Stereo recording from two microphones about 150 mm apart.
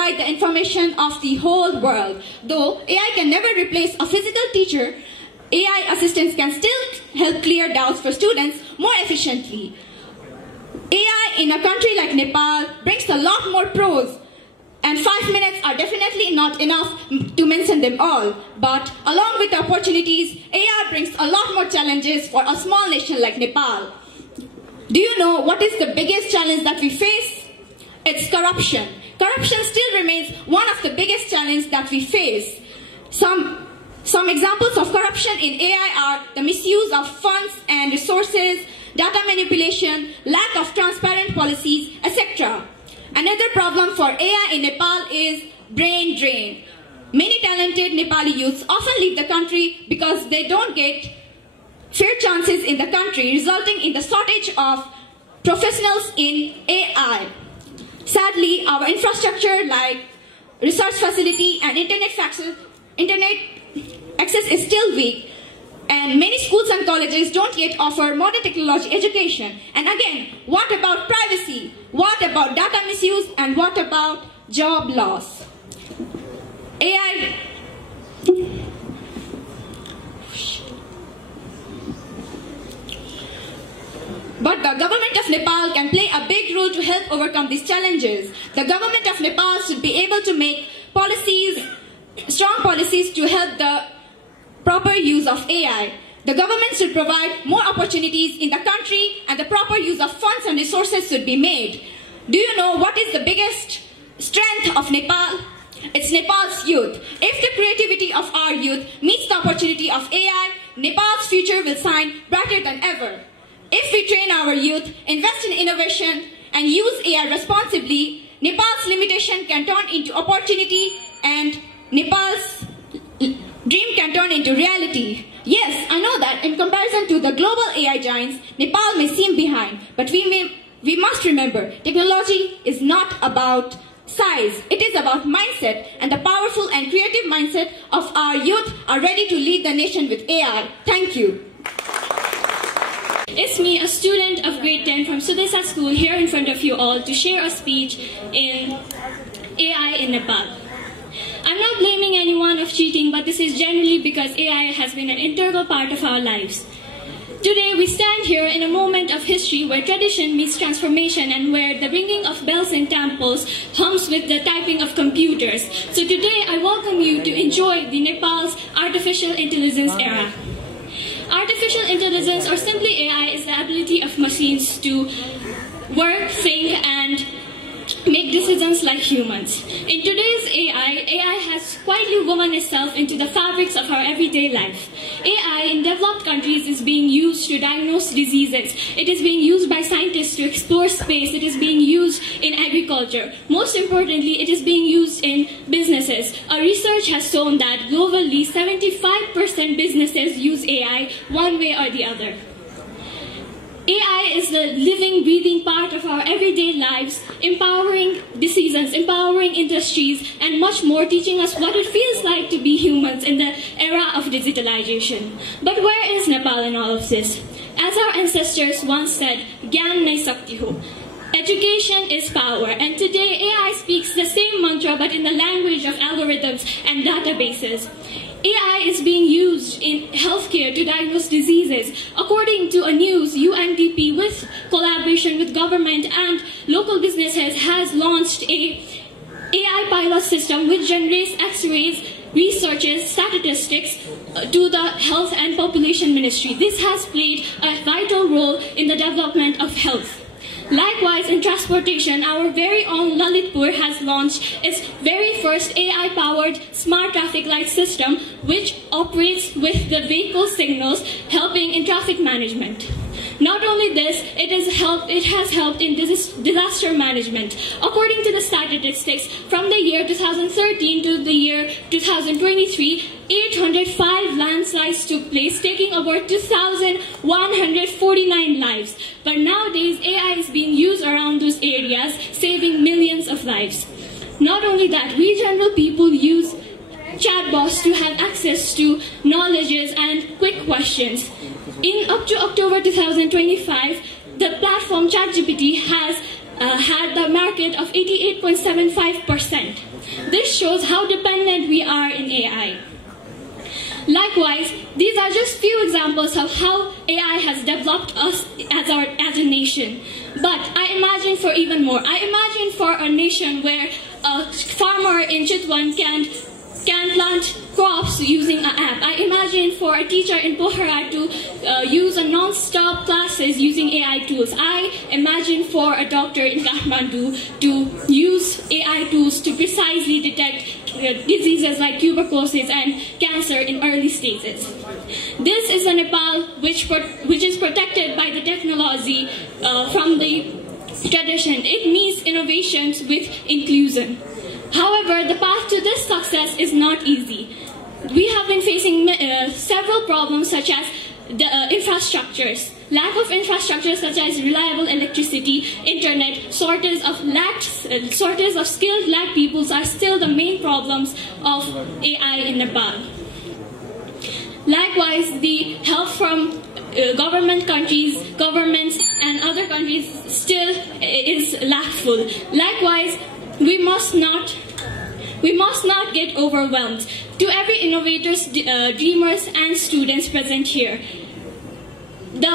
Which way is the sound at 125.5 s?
35° right (ahead or behind).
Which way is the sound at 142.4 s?
35° right (ahead or behind).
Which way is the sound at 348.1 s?
35° right (ahead or behind).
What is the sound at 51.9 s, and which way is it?
A woman's voice, 35° right (ahead or behind).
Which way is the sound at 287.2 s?
35° right (ahead or behind).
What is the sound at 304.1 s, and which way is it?
A woman's voice, 35° right (ahead or behind).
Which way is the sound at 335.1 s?
35° right (ahead or behind).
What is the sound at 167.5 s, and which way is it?
A woman's voice, 35° right (ahead or behind).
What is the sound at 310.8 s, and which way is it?
A woman's voice, 35° right (ahead or behind).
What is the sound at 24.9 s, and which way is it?
A woman's voice, 35° right (ahead or behind).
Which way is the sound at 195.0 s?
35° right (ahead or behind).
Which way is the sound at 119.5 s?
35° right (ahead or behind).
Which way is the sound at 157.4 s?
35° right (ahead or behind).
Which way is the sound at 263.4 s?
35° right (ahead or behind).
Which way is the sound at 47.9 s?
35° right (ahead or behind).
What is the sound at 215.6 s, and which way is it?
A woman's voice, 35° right (ahead or behind).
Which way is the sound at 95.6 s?
35° right (ahead or behind).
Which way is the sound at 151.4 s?
35° right (ahead or behind).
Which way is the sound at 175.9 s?
40° right (ahead or behind).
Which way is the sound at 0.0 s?
35° right (ahead or behind).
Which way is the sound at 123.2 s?
35° right (ahead or behind).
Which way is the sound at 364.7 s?
35° right (ahead or behind).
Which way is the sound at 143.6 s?
35° right (ahead or behind).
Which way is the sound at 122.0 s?
35° right (ahead or behind).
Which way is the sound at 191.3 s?
35° right (ahead or behind).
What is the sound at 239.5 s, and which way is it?
A woman's voice, 40° right (ahead or behind).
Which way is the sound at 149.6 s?
35° right (ahead or behind).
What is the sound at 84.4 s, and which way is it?
A woman's voice, 35° right (ahead or behind).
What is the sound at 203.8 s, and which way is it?
A woman's voice, 35° right (ahead or behind).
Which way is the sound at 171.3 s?
35° right (ahead or behind).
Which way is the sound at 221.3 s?
35° right (ahead or behind).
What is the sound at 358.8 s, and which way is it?
A woman's voice, 35° right (ahead or behind).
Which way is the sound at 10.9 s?
35° right (ahead or behind).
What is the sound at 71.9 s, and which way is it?
A woman's voice, 35° right (ahead or behind).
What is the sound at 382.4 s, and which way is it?
A woman's voice, 35° right (ahead or behind).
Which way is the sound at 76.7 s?
35° right (ahead or behind).